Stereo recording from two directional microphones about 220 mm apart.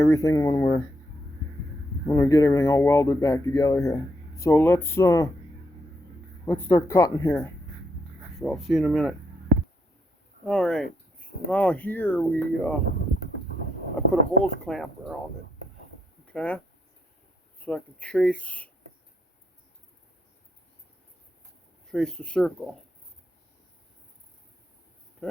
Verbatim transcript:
everything when we're when we get everything all welded back together here. So let's uh, let's start cutting here. So I'll see you in a minute. All right. So now here we uh, I put a hose clamp around it. Okay. So I can trace trace the circle.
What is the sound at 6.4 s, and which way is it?
Speech, 10° left (ahead or behind).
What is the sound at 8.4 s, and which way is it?
Speech, centre (ahead or behind).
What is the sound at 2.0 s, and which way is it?
Speech, 15° left (ahead or behind).